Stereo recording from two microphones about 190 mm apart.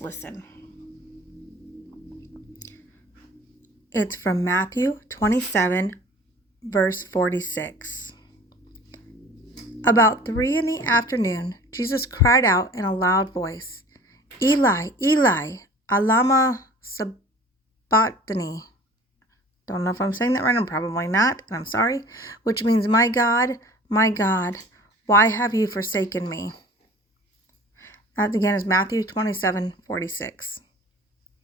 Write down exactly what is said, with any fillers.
Listen. It's from Matthew twenty-seven, verse forty-six. About three in the afternoon, Jesus cried out in a loud voice, Eli, Eli, lama sabachthani. Don't know if I'm saying that right. I'm probably not, and I'm sorry. Which means, my God, my God, why have you forsaken me? That again is Matthew twenty-seven, forty-six.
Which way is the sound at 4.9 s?
10° left (ahead or behind).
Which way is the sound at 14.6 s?
15° left (ahead or behind).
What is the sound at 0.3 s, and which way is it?
Speech, 15° left (ahead or behind).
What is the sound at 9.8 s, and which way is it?
Speech, 10° left (ahead or behind).